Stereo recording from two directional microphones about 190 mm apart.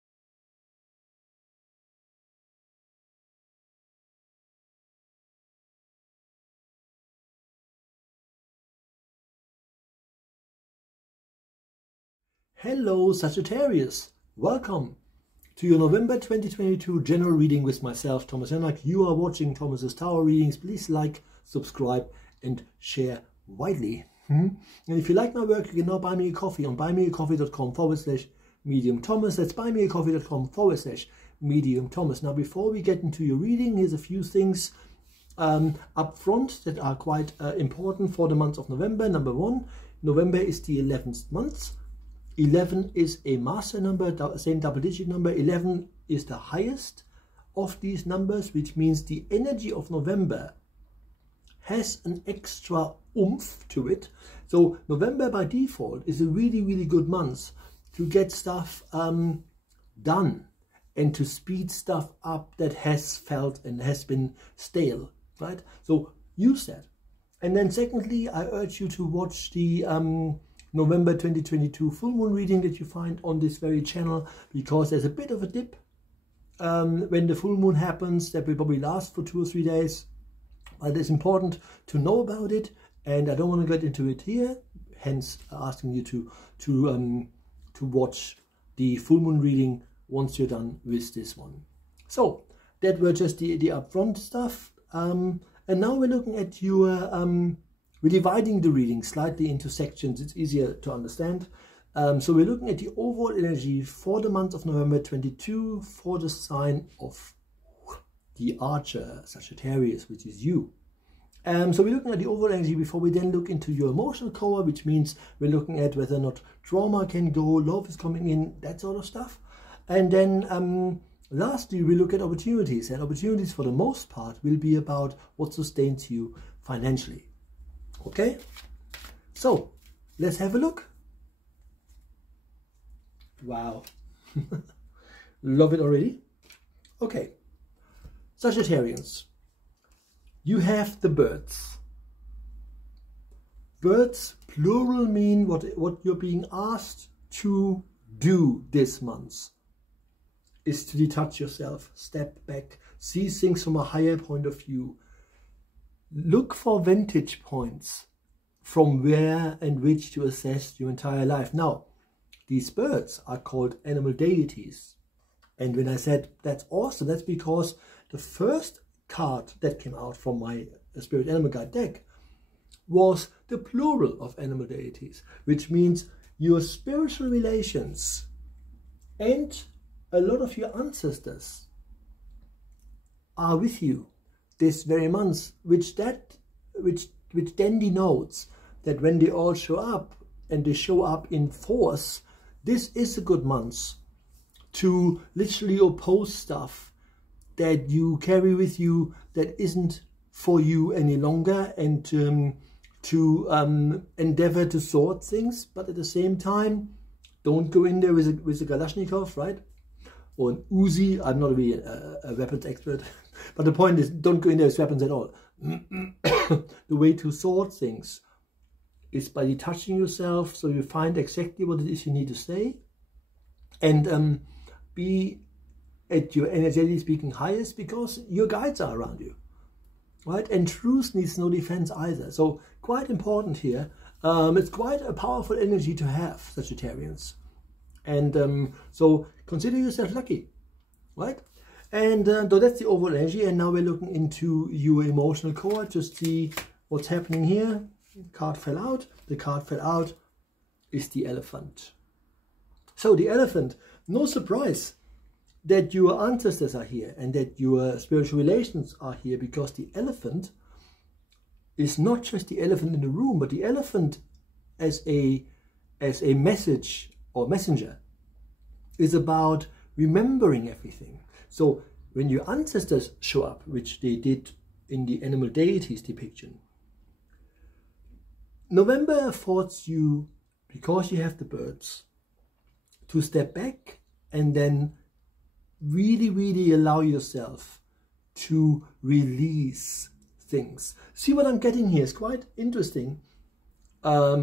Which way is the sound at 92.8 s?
20° left (ahead or behind).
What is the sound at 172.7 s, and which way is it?
Speech, centre (ahead or behind).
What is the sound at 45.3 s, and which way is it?
Speech, 15° left (ahead or behind).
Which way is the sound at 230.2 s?
15° left (ahead or behind).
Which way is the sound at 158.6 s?
5° left (ahead or behind).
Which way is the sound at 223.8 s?
10° left (ahead or behind).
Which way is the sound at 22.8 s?
15° left (ahead or behind).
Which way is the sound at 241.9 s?
15° left (ahead or behind).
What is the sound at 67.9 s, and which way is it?
Speech, 15° left (ahead or behind).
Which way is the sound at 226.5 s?
10° left (ahead or behind).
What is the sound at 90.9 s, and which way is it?
Speech, 15° left (ahead or behind).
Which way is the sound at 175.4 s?
15° left (ahead or behind).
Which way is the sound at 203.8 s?
20° left (ahead or behind).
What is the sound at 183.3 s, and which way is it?
Speech, 10° left (ahead or behind).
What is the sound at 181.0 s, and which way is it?
Speech, 20° left (ahead or behind).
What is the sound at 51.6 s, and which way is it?
Speech, 15° left (ahead or behind).